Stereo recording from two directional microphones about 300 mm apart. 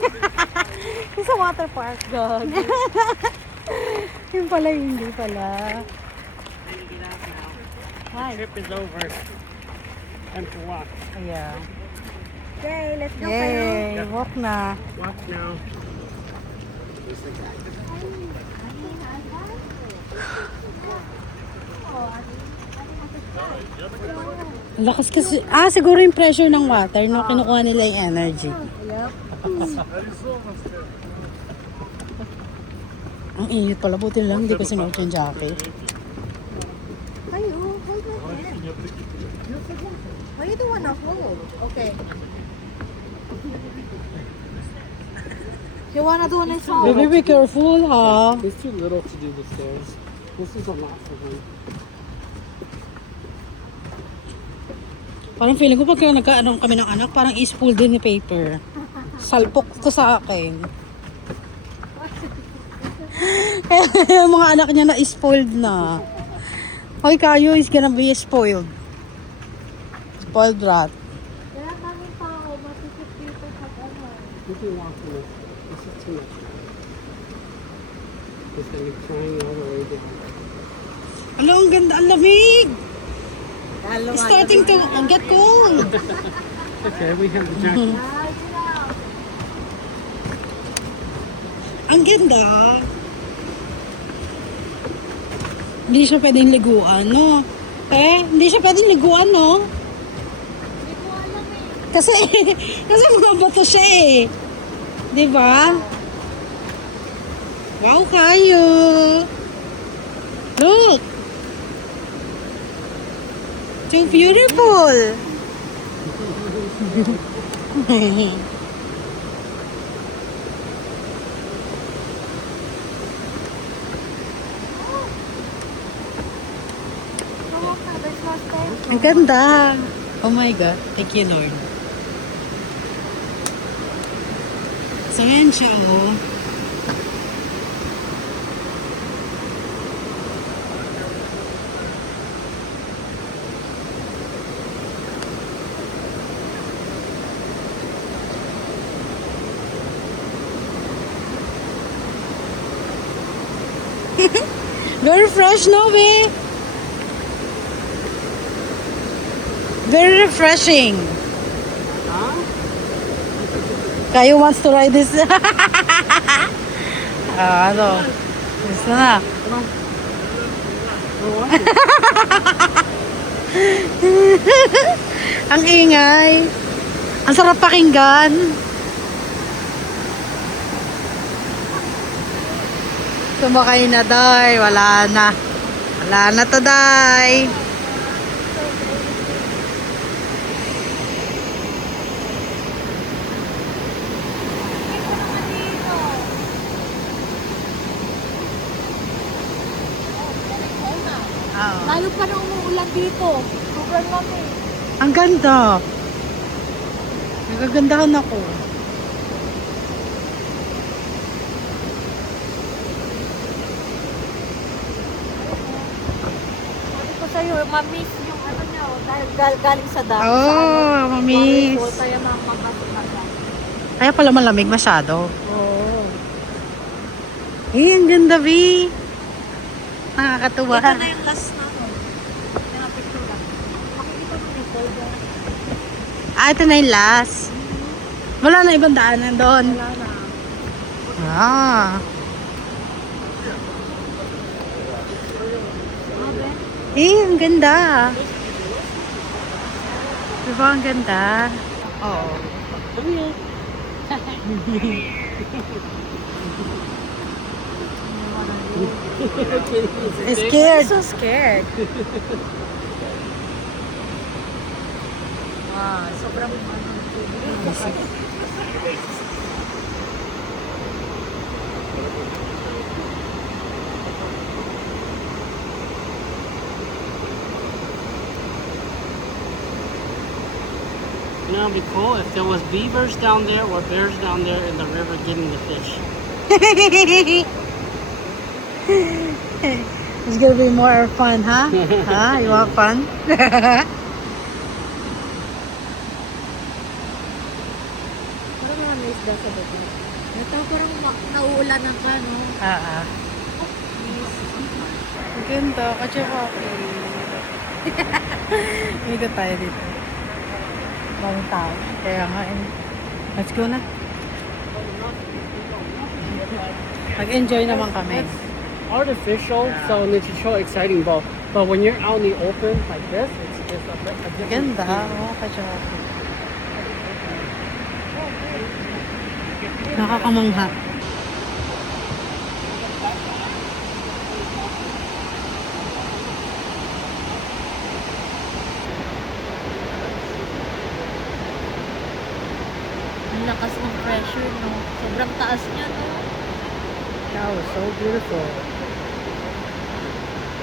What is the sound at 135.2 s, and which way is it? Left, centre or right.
Speech, left.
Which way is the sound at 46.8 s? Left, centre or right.
Centre.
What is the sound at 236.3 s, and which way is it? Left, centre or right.
Speech, centre.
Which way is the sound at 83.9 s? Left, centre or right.
Centre.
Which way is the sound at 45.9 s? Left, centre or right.
Left.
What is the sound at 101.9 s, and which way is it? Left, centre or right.
Speech, centre.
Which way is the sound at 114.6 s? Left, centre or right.
Centre.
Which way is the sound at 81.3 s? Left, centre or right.
Left.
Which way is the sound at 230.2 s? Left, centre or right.
Centre.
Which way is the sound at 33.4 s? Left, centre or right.
Centre.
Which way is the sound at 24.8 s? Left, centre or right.
Centre.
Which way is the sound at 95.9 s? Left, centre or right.
Centre.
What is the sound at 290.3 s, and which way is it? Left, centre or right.
Speech, centre.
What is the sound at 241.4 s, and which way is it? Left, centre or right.
Speech, centre.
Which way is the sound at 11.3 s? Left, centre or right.
Centre.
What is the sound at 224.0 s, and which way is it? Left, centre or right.
Speech, centre.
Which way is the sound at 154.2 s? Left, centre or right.
Centre.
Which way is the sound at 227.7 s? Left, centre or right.
Centre.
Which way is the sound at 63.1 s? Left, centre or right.
Centre.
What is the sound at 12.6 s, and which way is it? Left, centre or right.
Speech, centre.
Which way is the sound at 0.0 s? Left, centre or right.
Centre.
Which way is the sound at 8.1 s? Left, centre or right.
Centre.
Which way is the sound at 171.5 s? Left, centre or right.
Centre.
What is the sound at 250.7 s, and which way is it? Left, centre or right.
Speech, centre.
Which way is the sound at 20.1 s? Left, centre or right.
Centre.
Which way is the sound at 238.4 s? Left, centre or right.
Centre.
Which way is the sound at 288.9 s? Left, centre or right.
Centre.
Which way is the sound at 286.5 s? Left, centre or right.
Centre.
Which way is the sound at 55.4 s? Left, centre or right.
Centre.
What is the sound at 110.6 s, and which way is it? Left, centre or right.
Speech, centre.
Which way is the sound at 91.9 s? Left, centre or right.
Left.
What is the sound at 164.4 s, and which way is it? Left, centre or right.
Speech, centre.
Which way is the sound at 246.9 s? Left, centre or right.
Centre.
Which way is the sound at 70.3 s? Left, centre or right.
Centre.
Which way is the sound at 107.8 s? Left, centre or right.
Left.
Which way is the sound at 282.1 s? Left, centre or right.
Right.